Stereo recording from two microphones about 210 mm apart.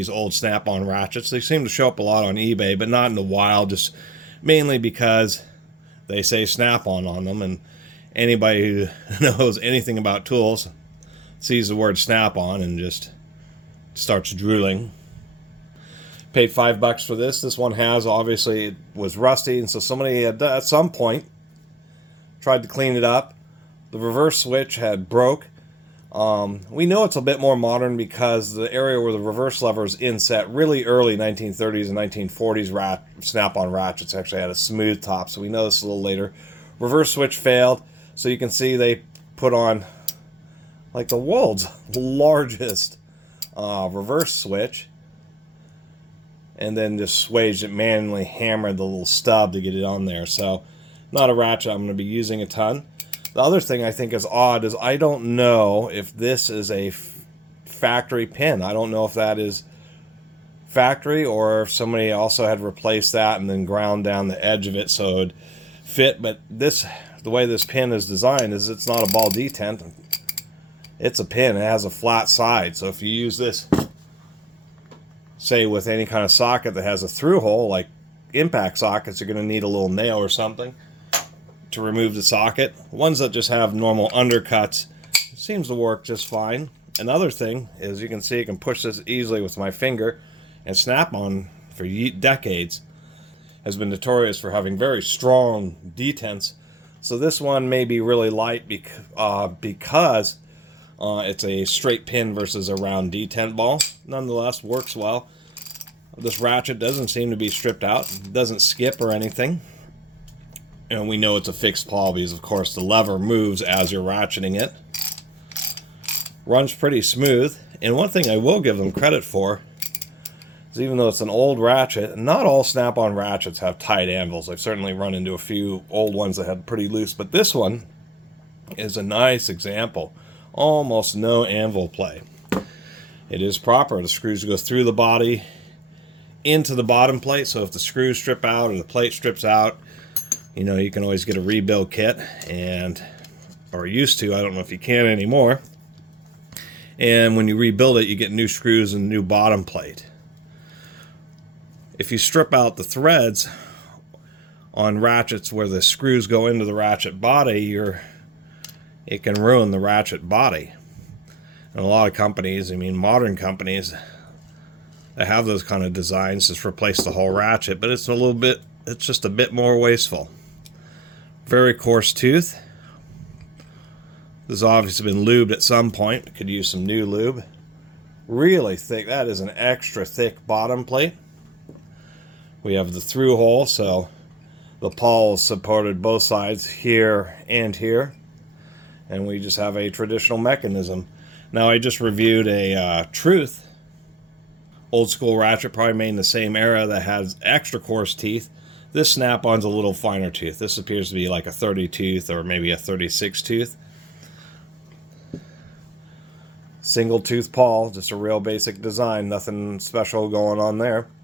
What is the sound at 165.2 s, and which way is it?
Speech, 45° right (ahead or behind).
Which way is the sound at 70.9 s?
10° right (ahead or behind).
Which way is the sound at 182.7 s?
25° right (ahead or behind).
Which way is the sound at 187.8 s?
15° right (ahead or behind).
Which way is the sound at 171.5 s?
50° right (ahead or behind).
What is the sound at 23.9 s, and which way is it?
Speech, 10° right (ahead or behind).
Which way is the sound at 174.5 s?
45° right (ahead or behind).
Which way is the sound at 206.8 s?
10° right (ahead or behind).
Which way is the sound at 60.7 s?
10° right (ahead or behind).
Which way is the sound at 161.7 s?
45° right (ahead or behind).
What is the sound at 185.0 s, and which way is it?
Speech, 15° right (ahead or behind).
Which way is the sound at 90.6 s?
30° right (ahead or behind).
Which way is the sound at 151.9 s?
50° right (ahead or behind).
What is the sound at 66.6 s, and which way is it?
Speech, 10° right (ahead or behind).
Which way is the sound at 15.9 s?
35° right (ahead or behind).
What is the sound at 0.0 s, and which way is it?
Speech, 35° right (ahead or behind).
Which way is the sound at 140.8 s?
45° right (ahead or behind).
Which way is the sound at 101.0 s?
25° right (ahead or behind).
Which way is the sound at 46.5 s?
10° right (ahead or behind).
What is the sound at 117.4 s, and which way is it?
Speech, 35° right (ahead or behind).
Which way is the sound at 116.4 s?
35° right (ahead or behind).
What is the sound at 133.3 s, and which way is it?
Speech, 25° right (ahead or behind).